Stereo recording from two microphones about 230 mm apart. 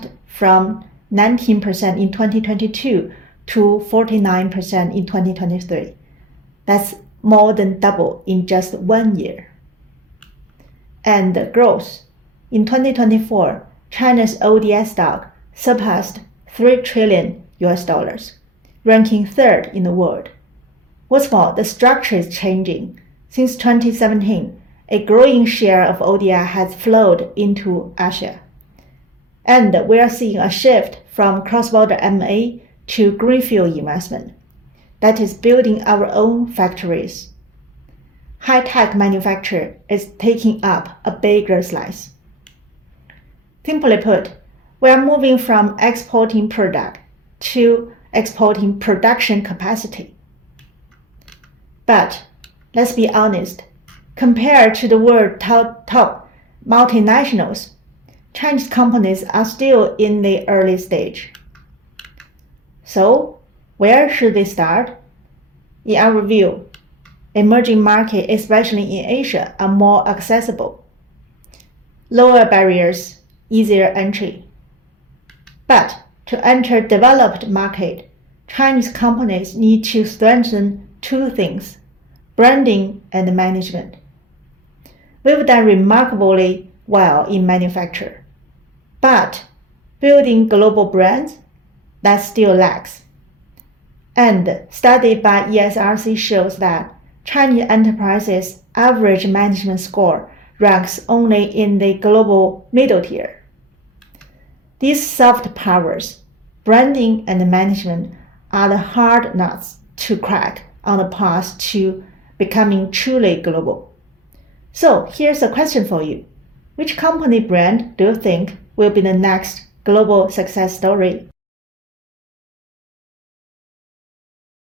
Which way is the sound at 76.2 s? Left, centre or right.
Right.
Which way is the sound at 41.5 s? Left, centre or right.
Right.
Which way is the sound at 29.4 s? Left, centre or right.
Right.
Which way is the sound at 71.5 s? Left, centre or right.
Right.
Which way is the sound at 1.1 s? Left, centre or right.
Right.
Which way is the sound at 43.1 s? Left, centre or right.
Right.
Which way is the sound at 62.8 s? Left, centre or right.
Right.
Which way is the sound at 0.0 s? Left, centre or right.
Right.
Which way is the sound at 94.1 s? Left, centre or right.
Right.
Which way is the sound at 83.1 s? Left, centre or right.
Right.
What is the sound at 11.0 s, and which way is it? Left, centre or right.
Speech, right.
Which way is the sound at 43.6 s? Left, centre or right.
Right.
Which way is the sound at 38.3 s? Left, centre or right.
Right.